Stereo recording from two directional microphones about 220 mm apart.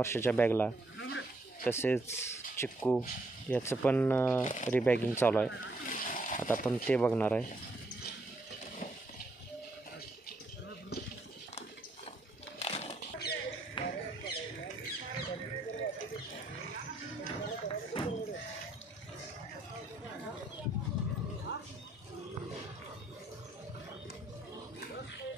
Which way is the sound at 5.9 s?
40° left (ahead or behind).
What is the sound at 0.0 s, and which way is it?
Speech, 10° left (ahead or behind).